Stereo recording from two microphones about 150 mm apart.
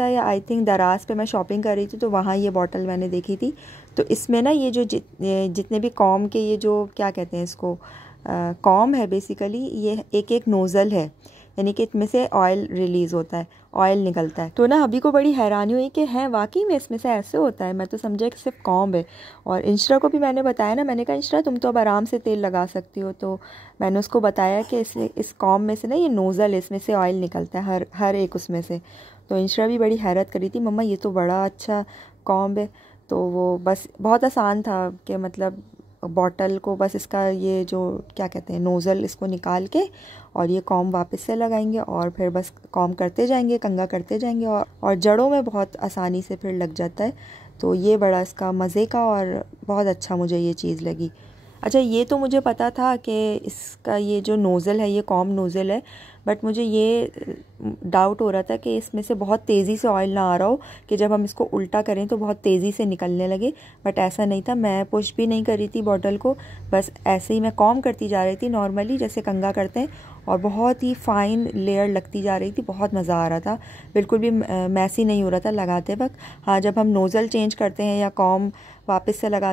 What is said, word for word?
I think दराज पे मैं शॉपिंग कर रही थी तो वहाँ ये बॉटल मैंने देखी थी। तो इसमें ना ये जो जित, जितने भी कॉम के ये जो क्या कहते हैं इसको कॉम है बेसिकली, ये एक एक नोज़ल है, यानी कि इसमें से ऑयल रिलीज़ होता है, ऑयल निकलता है। तो ना अभी को बड़ी हैरानी हुई कि है वाकई में इसमें से ऐसे होता है। मैं तो समझा कि सिर्फ कॉम है। और इंश्रा को भी मैंने बताया ना, मैंने कहा इंश्रा तुम तो अब आराम से तेल लगा सकती हो। तो मैंने उसको बताया कि इस इस कॉम में से ना ये नोज़ल, इसमें से ऑयल निकलता है हर हर एक उसमें से। तो इंश्रा भी बड़ी हैरत करी थी, मम्मा ये तो बड़ा अच्छा कॉम है। तो वो बस बहुत आसान था कि मतलब बॉटल को बस इसका ये जो क्या कहते हैं नोज़ल इसको निकाल के और ये कॉम वापस से लगाएंगे और फिर बस कॉम करते जाएंगे, कंघा करते जाएंगे और और जड़ों में बहुत आसानी से फिर लग जाता है। तो ये बड़ा इसका मज़े का और बहुत अच्छा मुझे ये चीज़ लगी। अच्छा, ये तो मुझे पता था कि इसका ये जो नोज़ल है ये कॉम नोज़ल है, बट मुझे ये डाउट हो रहा था कि इसमें से बहुत तेज़ी से ऑयल ना आ रहा हो कि जब हम इसको उल्टा करें तो बहुत तेज़ी से निकलने लगे। बट ऐसा नहीं था, मैं पुश भी नहीं कर रही थी बॉटल को, बस ऐसे ही मैं कॉम करती जा रही थी नॉर्मली जैसे कंघा करते हैं, और बहुत ही फ़ाइन लेयर लगती जा रही थी। बहुत मज़ा आ रहा था, बिल्कुल भी मैसी नहीं हो रहा था लगाते वक्त। हाँ, जब हम नोज़ल चेंज करते हैं या कॉम वापस से लगा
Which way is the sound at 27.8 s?
45° left (ahead or behind).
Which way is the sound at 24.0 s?
10° left (ahead or behind).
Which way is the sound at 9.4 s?
20° left (ahead or behind).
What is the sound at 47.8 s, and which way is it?
Speech, 45° left (ahead or behind).